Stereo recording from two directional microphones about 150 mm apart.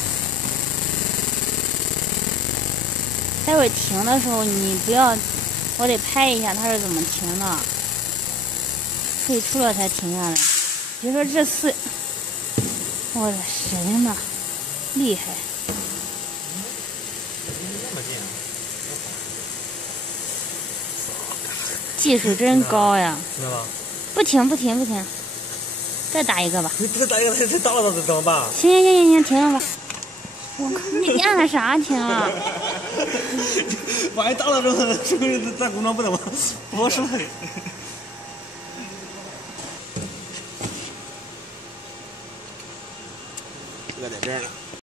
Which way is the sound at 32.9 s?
25° left (ahead or behind).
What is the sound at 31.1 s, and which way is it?
A woman's voice, centre (ahead or behind).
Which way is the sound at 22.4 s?
Centre (ahead or behind).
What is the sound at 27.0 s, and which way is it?
Speech, 45° left (ahead or behind).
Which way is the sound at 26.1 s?
Centre (ahead or behind).